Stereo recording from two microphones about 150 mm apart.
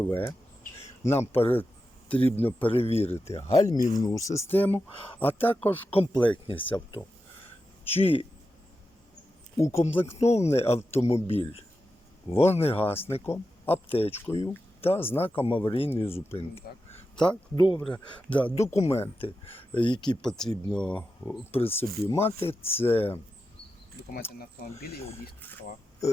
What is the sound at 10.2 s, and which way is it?
Speech, 45° left (ahead or behind).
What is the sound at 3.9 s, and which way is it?
A man's voice, 25° left (ahead or behind).